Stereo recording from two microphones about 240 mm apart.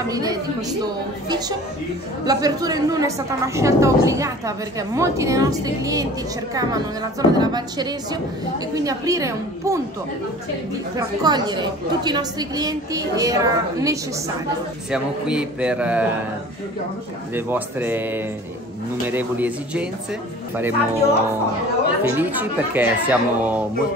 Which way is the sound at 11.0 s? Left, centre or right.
Centre.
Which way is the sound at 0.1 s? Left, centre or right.
Centre.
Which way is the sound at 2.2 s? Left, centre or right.
Centre.